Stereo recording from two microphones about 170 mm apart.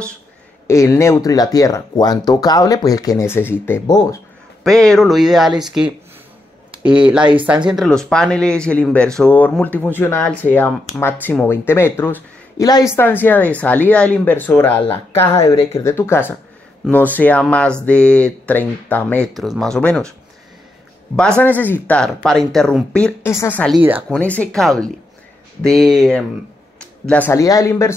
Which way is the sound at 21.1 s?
5° left (ahead or behind).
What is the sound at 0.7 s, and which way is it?
Speech, 15° left (ahead or behind).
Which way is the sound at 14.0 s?
10° left (ahead or behind).